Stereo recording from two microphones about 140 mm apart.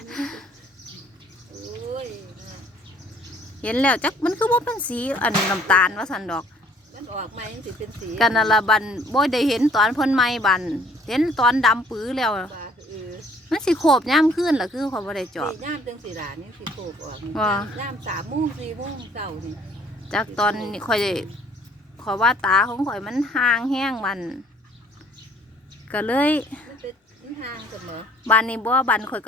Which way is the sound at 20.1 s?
5° left (ahead or behind).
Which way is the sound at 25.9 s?
10° left (ahead or behind).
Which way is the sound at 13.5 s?
5° left (ahead or behind).